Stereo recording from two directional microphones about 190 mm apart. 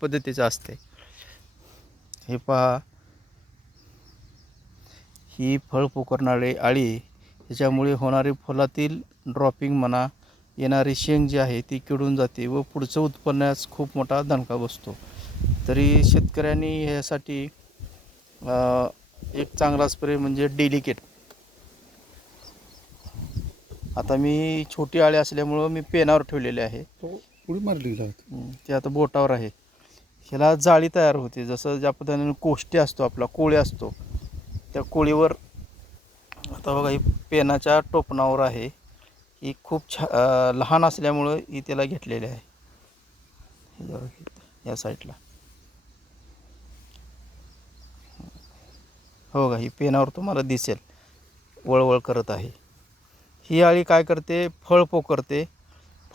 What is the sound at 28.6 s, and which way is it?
Speech, centre (ahead or behind).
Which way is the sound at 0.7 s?
5° right (ahead or behind).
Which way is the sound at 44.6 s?
Centre (ahead or behind).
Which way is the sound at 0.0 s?
Centre (ahead or behind).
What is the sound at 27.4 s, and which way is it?
Speech, 40° right (ahead or behind).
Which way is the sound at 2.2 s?
5° right (ahead or behind).